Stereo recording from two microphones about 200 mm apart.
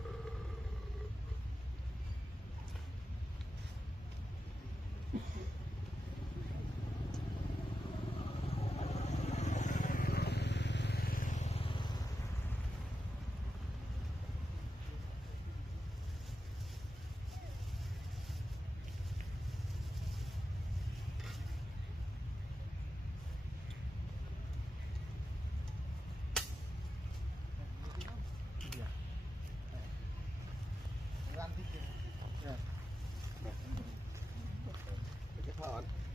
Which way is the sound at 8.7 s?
30° left (ahead or behind).